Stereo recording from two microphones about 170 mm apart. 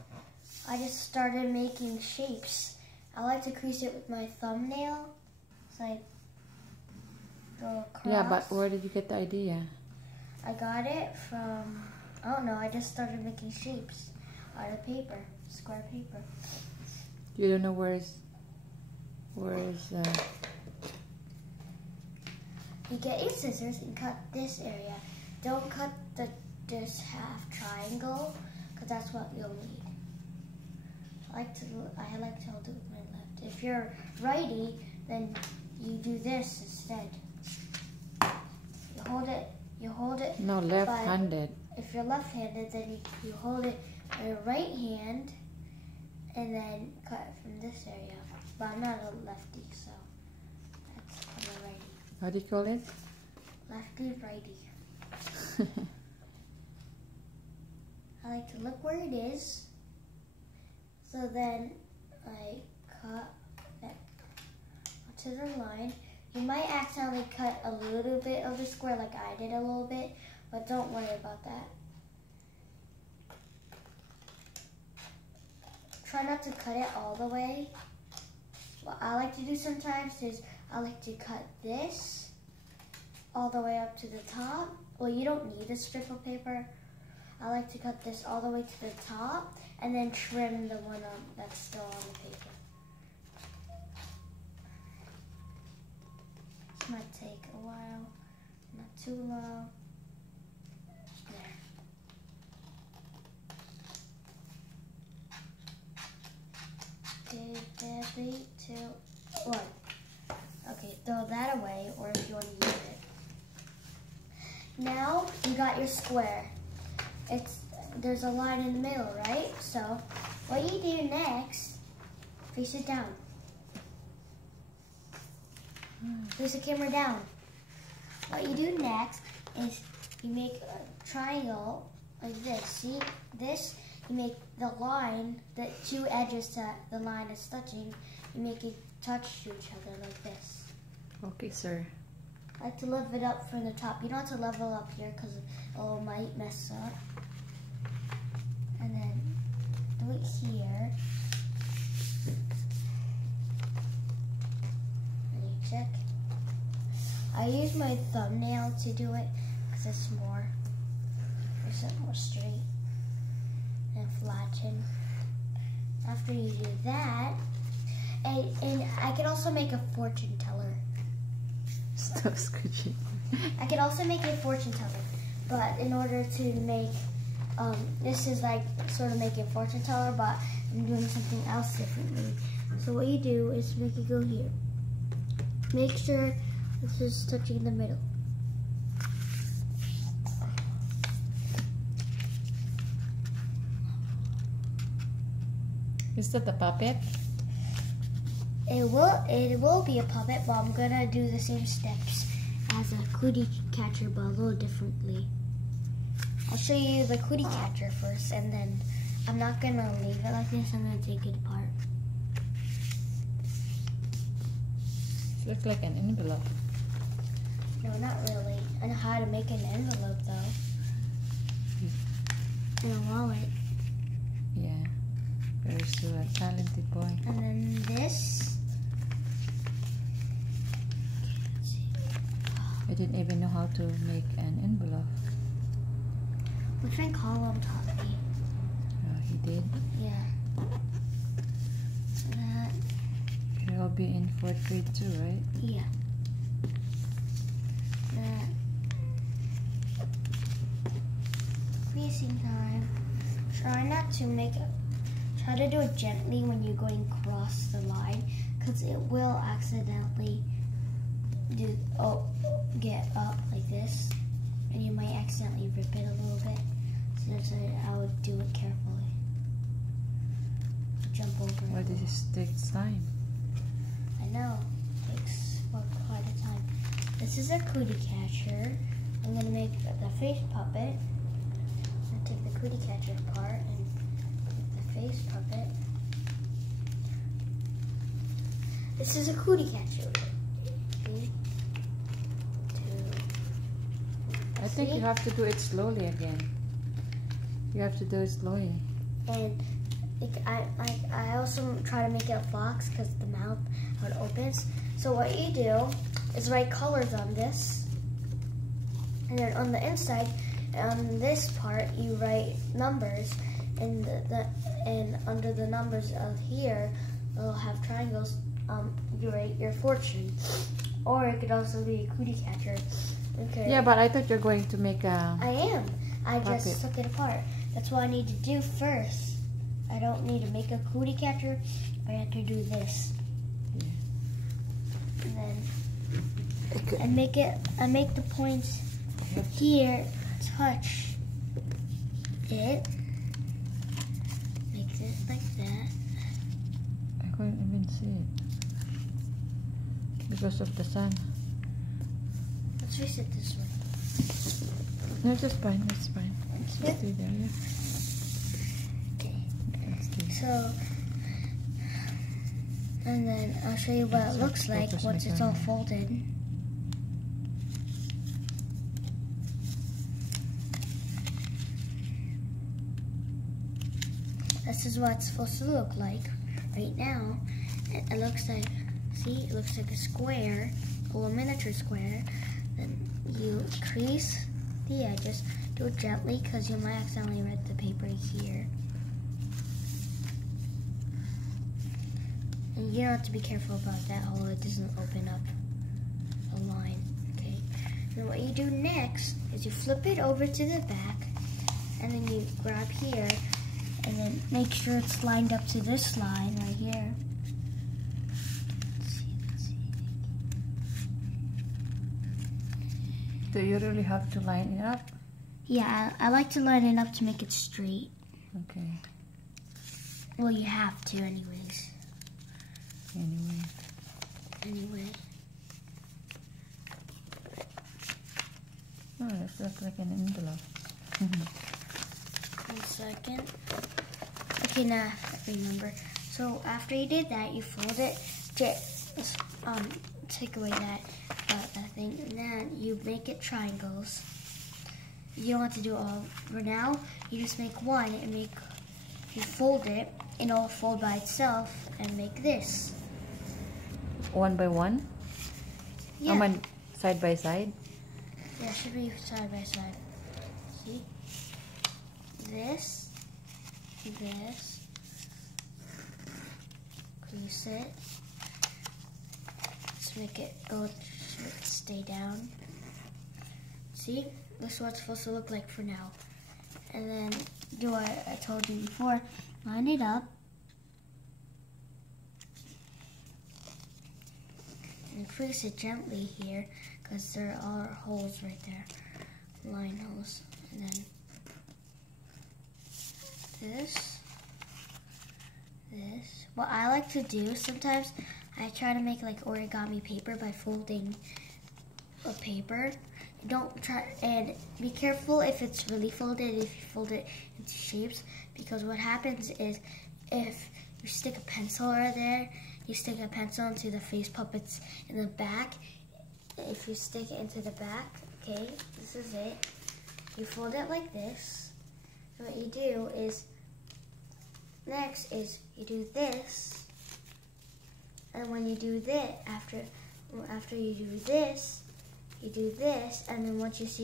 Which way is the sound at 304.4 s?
10° left (ahead or behind).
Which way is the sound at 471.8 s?
60° left (ahead or behind).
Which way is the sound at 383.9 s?
70° left (ahead or behind).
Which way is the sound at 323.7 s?
25° right (ahead or behind).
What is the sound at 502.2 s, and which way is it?
Speech, 55° left (ahead or behind).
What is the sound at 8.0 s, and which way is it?
A woman's voice, 25° right (ahead or behind).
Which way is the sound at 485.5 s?
55° left (ahead or behind).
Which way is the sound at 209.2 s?
55° left (ahead or behind).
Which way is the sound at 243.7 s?
25° right (ahead or behind).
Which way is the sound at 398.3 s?
60° left (ahead or behind).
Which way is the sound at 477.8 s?
55° left (ahead or behind).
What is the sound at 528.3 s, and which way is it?
A woman's voice, 15° left (ahead or behind).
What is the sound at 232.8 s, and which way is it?
Speech, 20° right (ahead or behind).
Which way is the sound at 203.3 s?
25° left (ahead or behind).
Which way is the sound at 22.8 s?
15° left (ahead or behind).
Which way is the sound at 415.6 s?
50° left (ahead or behind).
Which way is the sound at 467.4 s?
60° left (ahead or behind).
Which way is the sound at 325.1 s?
25° right (ahead or behind).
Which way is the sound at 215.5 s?
35° right (ahead or behind).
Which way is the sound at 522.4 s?
15° left (ahead or behind).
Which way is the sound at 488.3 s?
55° left (ahead or behind).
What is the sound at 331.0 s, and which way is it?
A woman's voice, 35° left (ahead or behind).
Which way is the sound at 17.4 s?
25° right (ahead or behind).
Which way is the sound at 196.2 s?
35° right (ahead or behind).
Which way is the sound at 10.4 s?
10° left (ahead or behind).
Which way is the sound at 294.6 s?
25° right (ahead or behind).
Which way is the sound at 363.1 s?
60° left (ahead or behind).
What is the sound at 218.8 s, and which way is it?
A woman's voice, 25° left (ahead or behind).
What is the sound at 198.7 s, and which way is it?
A woman's voice, 45° left (ahead or behind).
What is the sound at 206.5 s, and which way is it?
A woman's voice, 40° left (ahead or behind).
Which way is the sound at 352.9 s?
55° left (ahead or behind).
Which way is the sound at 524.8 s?
15° left (ahead or behind).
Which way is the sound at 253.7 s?
45° left (ahead or behind).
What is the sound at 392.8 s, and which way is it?
A woman's voice, 60° left (ahead or behind).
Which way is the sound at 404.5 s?
30° left (ahead or behind).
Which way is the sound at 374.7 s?
60° left (ahead or behind).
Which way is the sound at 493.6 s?
55° left (ahead or behind).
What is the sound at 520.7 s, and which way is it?
A woman's voice, 15° left (ahead or behind).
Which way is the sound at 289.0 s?
15° left (ahead or behind).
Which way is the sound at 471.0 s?
65° left (ahead or behind).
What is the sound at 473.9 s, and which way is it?
A woman's voice, 65° left (ahead or behind).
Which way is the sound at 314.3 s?
20° left (ahead or behind).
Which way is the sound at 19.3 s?
25° right (ahead or behind).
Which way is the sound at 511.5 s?
55° left (ahead or behind).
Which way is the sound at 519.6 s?
5° right (ahead or behind).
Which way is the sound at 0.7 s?
15° left (ahead or behind).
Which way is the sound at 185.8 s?
30° left (ahead or behind).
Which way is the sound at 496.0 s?
55° left (ahead or behind).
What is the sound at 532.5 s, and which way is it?
A woman's voice, 15° left (ahead or behind).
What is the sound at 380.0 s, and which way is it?
Speech, 75° left (ahead or behind).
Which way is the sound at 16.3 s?
10° left (ahead or behind).